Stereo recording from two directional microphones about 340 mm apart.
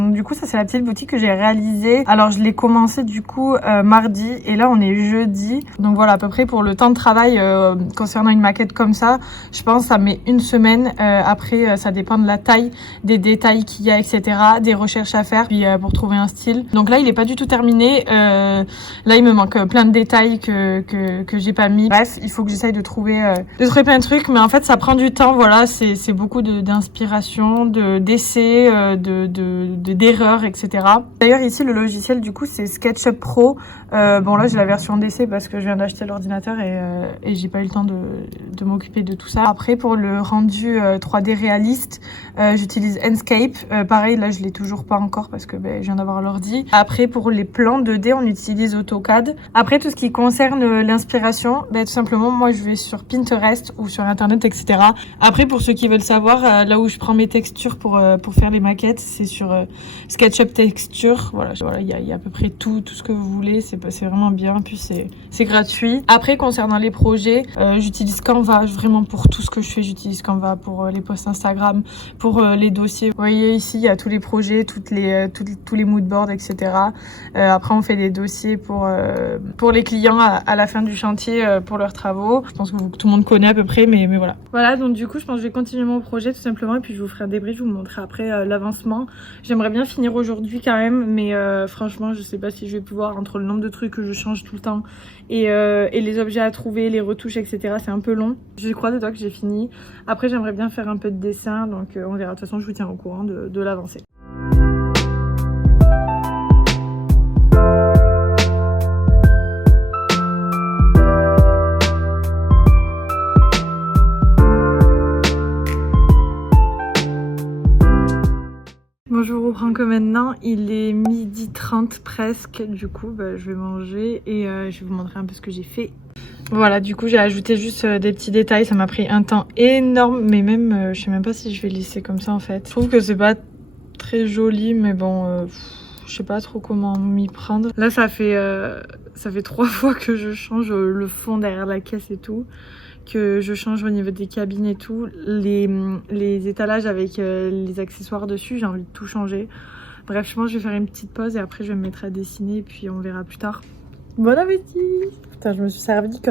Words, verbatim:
Donc, du coup, ça c'est la petite boutique que j'ai réalisée. Alors je l'ai commencé du coup euh, mardi et là on est jeudi. Donc voilà, à peu près pour le temps de travail euh, concernant une maquette comme ça, je pense que ça met une semaine. Euh, après euh, ça dépend de la taille, des détails qu'il y a, et cetera. Des recherches à faire puis euh, pour trouver un style. Donc là il est pas du tout terminé. Euh, là il me manque plein de détails que, que, que j'ai pas mis. Bref, il faut que j'essaye de trouver, euh, de trouver plein de trucs. Mais en fait ça prend du temps. Voilà, c'est beaucoup d'inspiration, de, d'essais, euh, de, de, de d'erreurs, et cetera. D'ailleurs ici le logiciel du coup c'est SketchUp Pro. Euh, bon là j'ai la version d'essai parce que je viens d'acheter l'ordinateur et, euh, et j'ai pas eu le temps de, de m'occuper de tout ça. Après pour le rendu euh, trois D réaliste, euh, j'utilise Enscape. Euh, pareil là je l'ai toujours pas encore parce que ben, je viens d'avoir l'ordi. Après pour les plans deux D on utilise AutoCAD. Après tout ce qui concerne l'inspiration, ben, tout simplement moi je vais sur Pinterest ou sur internet, et cetera. Après pour ceux qui veulent savoir, euh, là où je prends mes textures pour, euh, pour faire les maquettes, c'est sur euh, SketchUp Texture. Voilà, voilà, il y a, y a à peu près tout, tout ce que vous voulez. C'est c'est vraiment bien, puis c'est gratuit. Après concernant les projets, euh, j'utilise Canva vraiment pour tout ce que je fais. J'utilise Canva pour euh, les posts Instagram, pour euh, les dossiers. Vous voyez ici il y a tous les projets, toutes les, euh, toutes, tous les moodboards, et cetera. Euh, après on fait des dossiers pour, euh, pour les clients à, à la fin du chantier euh, pour leurs travaux. Je pense que, vous, que tout le monde connaît à peu près, mais, mais voilà. Voilà, donc du coup je pense que je vais continuer mon projet tout simplement et puis je vous ferai un débrief, je vous montrerai après euh, l'avancement. J'aimerais bien finir aujourd'hui quand même, mais euh, franchement je sais pas si je vais pouvoir, entre le nombre de trucs que je change tout le temps et, euh, et les objets à trouver, les retouches, et cetera. C'est un peu long. Je crois des doigts que j'ai fini. Après j'aimerais bien faire un peu de dessin, donc euh, on verra. De toute façon je vous tiens au courant de, de l'avancée. Bon, je vous reprends que maintenant, il est midi trente presque, du coup bah, je vais manger et euh, je vais vous montrer un peu ce que j'ai fait. Voilà, du coup j'ai ajouté juste euh, des petits détails, ça m'a pris un temps énorme, mais même euh, je sais même pas si je vais laisser comme ça en fait. Je trouve que c'est pas très joli, mais bon, euh, pff, je sais pas trop comment m'y prendre. Là ça fait, euh, ça fait trois fois que je change le fond derrière la caisse et tout, que je change au niveau des cabines et tout, les, les étalages avec euh, les accessoires dessus, j'ai envie de tout changer. Bref, je pense que je vais faire une petite pause et après je vais me mettre à dessiner et puis on verra plus tard. Bon appétit! Putain, je me suis servi comme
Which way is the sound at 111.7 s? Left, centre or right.
Centre.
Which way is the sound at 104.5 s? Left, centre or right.
Centre.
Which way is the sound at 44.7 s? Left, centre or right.
Centre.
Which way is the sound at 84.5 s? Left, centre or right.
Centre.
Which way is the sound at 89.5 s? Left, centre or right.
Centre.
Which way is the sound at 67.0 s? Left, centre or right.
Centre.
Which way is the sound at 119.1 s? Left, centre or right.
Centre.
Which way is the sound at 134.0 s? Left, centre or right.
Centre.